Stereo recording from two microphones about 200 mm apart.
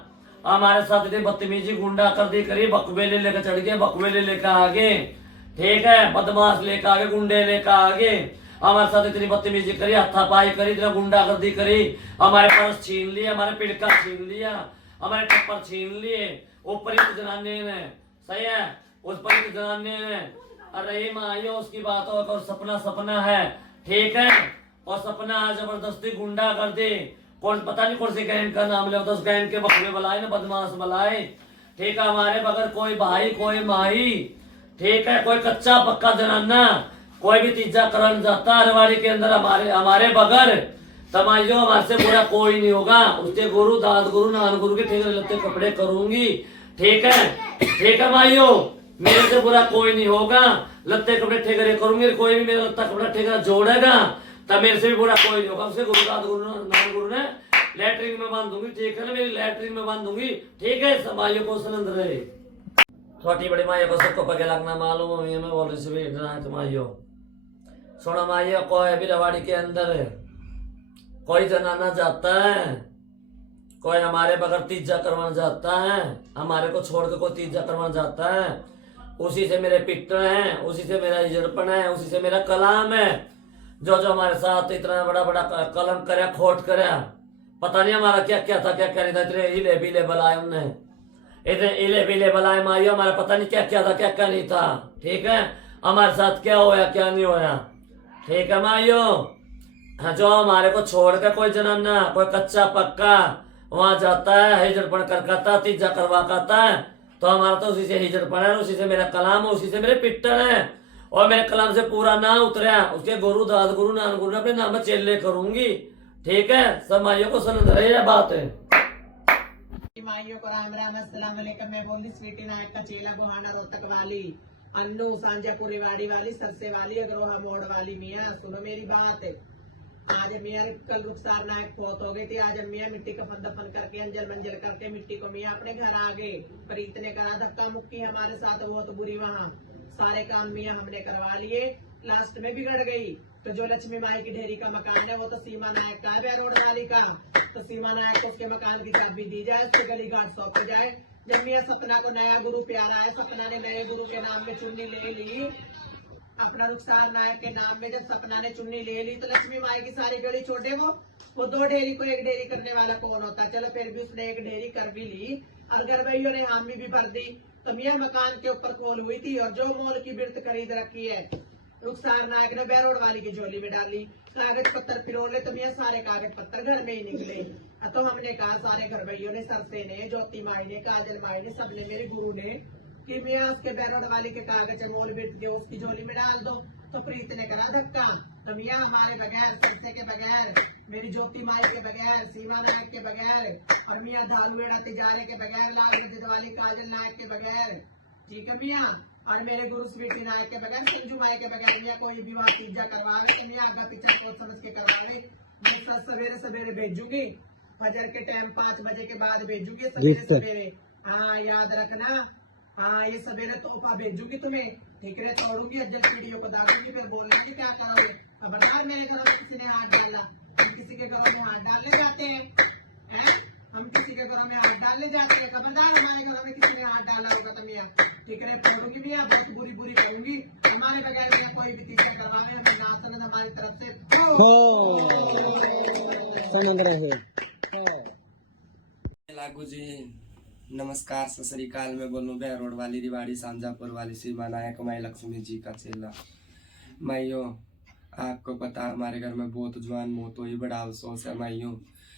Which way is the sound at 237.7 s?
30° right (ahead or behind).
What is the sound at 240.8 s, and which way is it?
Speech, centre (ahead or behind).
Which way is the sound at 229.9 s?
50° right (ahead or behind).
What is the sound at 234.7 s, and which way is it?
Music, 50° right (ahead or behind).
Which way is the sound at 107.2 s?
15° right (ahead or behind).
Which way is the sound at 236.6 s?
50° right (ahead or behind).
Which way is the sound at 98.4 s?
15° right (ahead or behind).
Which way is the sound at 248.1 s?
5° right (ahead or behind).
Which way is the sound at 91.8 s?
20° right (ahead or behind).